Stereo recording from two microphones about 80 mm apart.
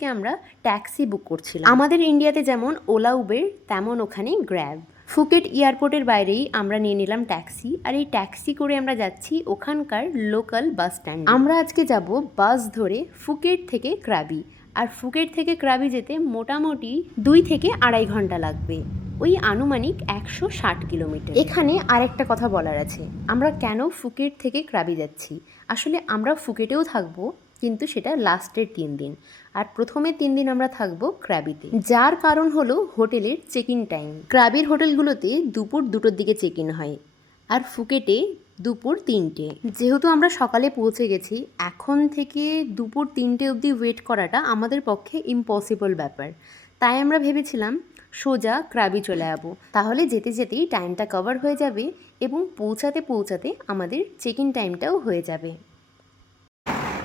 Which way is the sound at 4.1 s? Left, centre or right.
Left.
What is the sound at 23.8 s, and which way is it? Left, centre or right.
A woman's voice, left.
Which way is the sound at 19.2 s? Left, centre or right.
Left.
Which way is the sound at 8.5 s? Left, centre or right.
Centre.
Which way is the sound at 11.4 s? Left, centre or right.
Left.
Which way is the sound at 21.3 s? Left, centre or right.
Left.